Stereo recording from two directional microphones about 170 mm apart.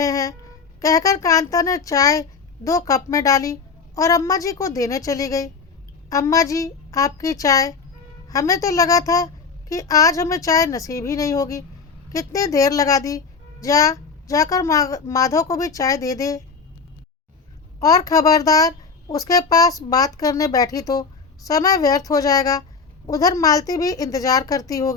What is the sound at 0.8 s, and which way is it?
A woman's voice, 20° left (ahead or behind).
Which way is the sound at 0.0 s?
20° left (ahead or behind).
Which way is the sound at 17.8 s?
20° left (ahead or behind).